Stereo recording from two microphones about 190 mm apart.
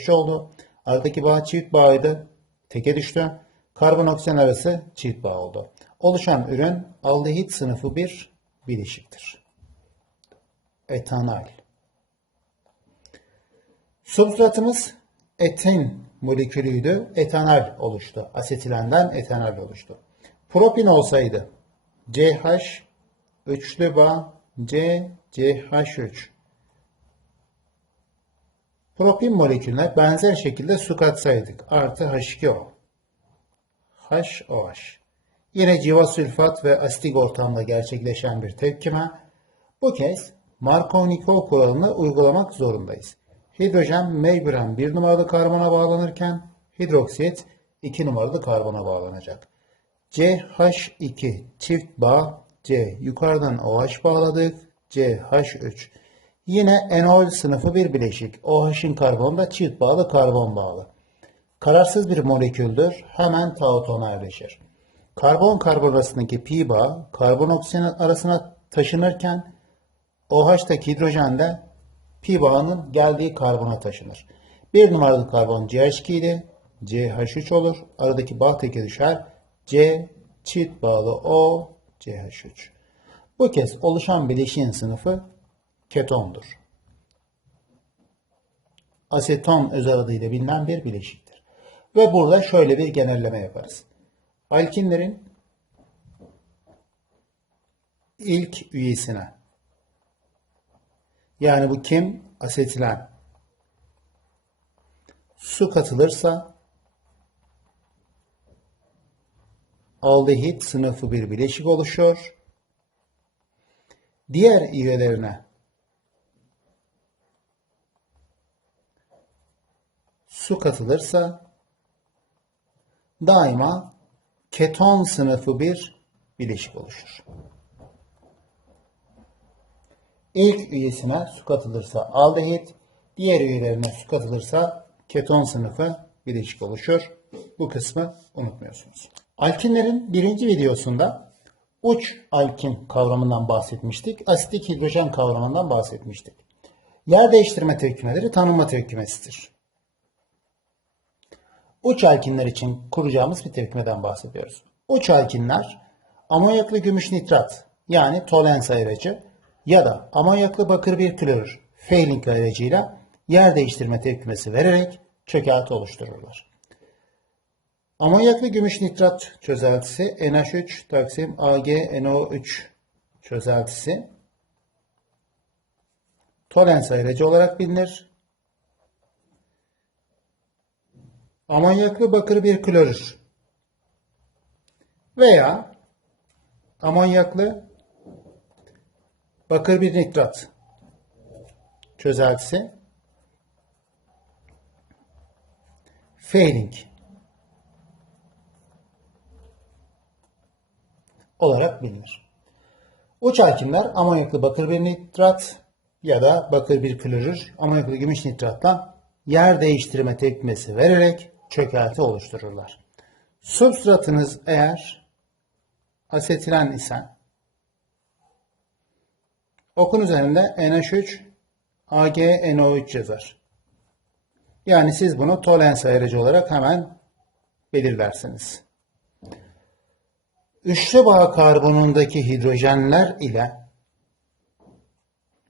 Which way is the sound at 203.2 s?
35° right (ahead or behind).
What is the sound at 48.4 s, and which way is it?
Speech, 40° right (ahead or behind).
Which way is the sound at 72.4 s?
30° right (ahead or behind).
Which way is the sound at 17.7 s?
35° right (ahead or behind).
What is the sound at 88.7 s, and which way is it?
Speech, 45° right (ahead or behind).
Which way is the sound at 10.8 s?
45° right (ahead or behind).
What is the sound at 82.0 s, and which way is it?
Speech, 45° right (ahead or behind).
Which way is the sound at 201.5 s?
40° right (ahead or behind).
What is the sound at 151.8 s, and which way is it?
Speech, 35° right (ahead or behind).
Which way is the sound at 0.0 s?
45° right (ahead or behind).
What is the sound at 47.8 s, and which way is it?
Speech, 45° right (ahead or behind).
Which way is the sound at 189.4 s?
65° right (ahead or behind).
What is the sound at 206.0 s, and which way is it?
A man's voice, 45° right (ahead or behind).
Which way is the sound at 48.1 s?
30° right (ahead or behind).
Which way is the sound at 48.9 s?
55° right (ahead or behind).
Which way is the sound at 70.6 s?
50° right (ahead or behind).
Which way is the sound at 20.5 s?
65° right (ahead or behind).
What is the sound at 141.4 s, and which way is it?
Speech, 40° right (ahead or behind).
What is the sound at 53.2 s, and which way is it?
Speech, 60° right (ahead or behind).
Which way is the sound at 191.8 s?
50° right (ahead or behind).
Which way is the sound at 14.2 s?
55° right (ahead or behind).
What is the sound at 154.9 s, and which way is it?
Speech, 45° right (ahead or behind).